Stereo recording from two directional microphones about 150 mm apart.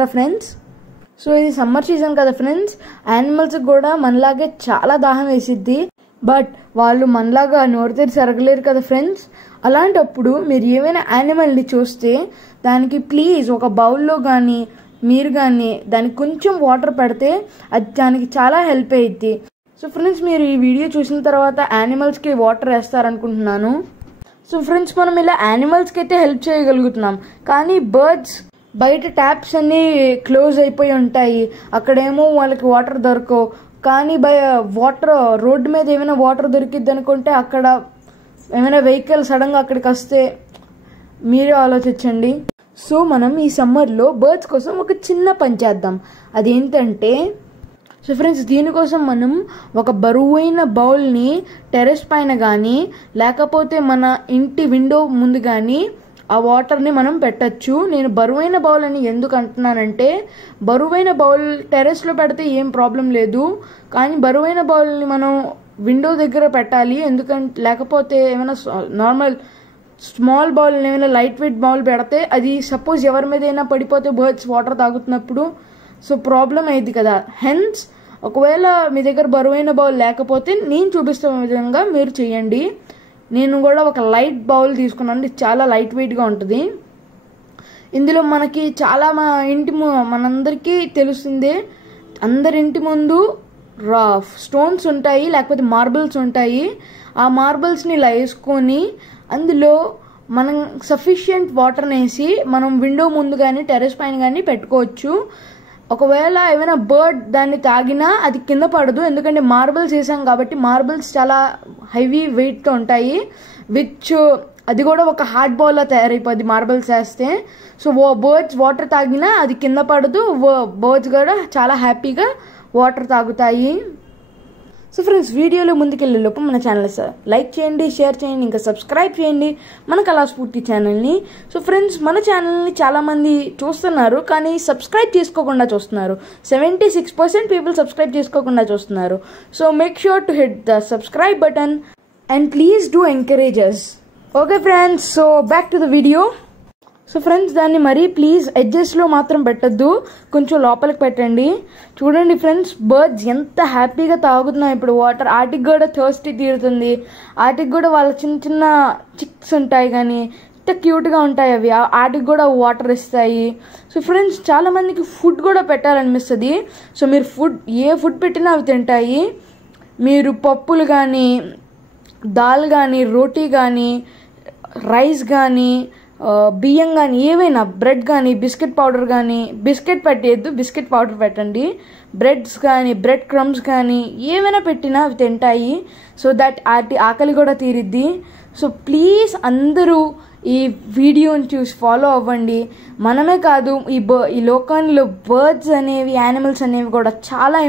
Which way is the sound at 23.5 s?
20° right (ahead or behind).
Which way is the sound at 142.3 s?
20° right (ahead or behind).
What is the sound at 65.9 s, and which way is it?
A woman's voice, 30° right (ahead or behind).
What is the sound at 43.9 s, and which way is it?
A woman's voice, 25° right (ahead or behind).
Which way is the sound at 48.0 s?
35° right (ahead or behind).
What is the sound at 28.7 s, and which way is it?
A woman's voice, 30° right (ahead or behind).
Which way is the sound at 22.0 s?
10° right (ahead or behind).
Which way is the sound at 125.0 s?
15° right (ahead or behind).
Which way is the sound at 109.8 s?
25° right (ahead or behind).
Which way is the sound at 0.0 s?
25° right (ahead or behind).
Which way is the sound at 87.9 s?
30° right (ahead or behind).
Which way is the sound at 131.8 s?
10° right (ahead or behind).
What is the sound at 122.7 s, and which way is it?
A woman's voice, 20° right (ahead or behind).